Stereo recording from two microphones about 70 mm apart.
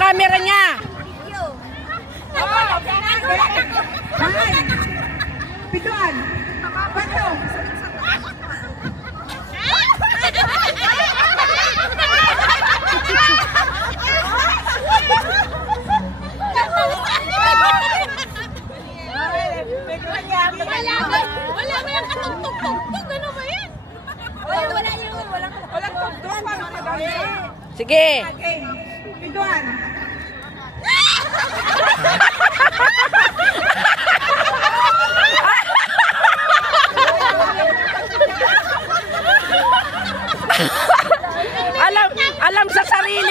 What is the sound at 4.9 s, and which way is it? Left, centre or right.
Music, right.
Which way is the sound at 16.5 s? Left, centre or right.
Centre.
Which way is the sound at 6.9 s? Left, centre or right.
Right.